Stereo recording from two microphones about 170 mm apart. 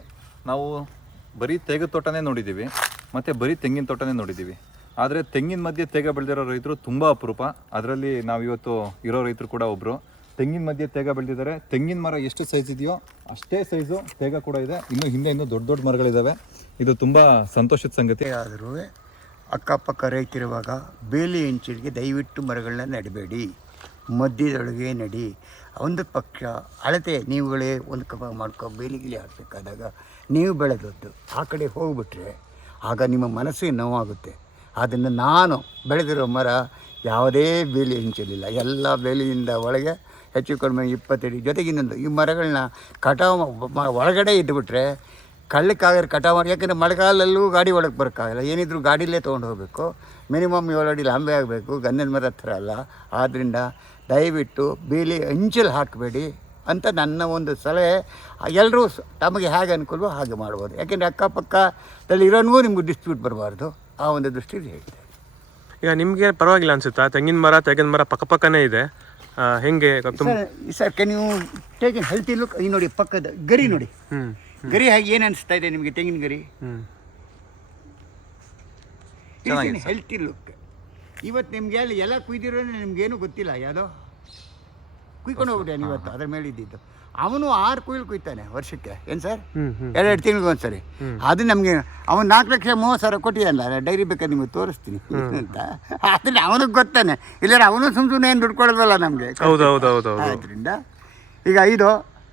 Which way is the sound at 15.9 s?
35° left (ahead or behind).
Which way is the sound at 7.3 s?
5° right (ahead or behind).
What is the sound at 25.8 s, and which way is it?
A man's voice, centre (ahead or behind).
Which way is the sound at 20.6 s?
Centre (ahead or behind).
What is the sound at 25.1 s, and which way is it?
Speech, 20° left (ahead or behind).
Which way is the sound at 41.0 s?
10° right (ahead or behind).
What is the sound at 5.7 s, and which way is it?
Speech, centre (ahead or behind).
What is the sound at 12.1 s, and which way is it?
Speech, 60° left (ahead or behind).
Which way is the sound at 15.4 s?
70° left (ahead or behind).